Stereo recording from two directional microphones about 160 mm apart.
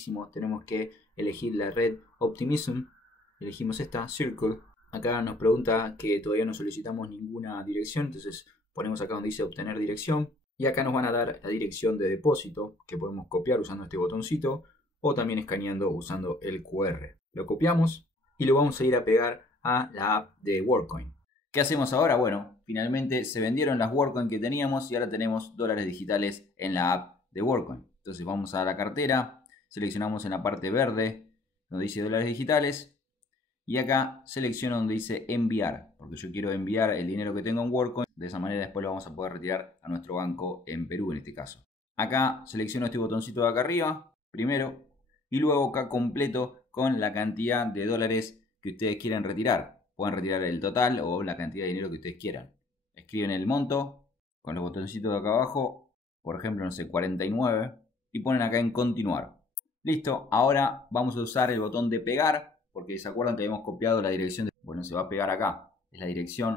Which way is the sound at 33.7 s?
15° left (ahead or behind).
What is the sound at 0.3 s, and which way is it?
Speech, 20° left (ahead or behind).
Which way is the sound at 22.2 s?
15° left (ahead or behind).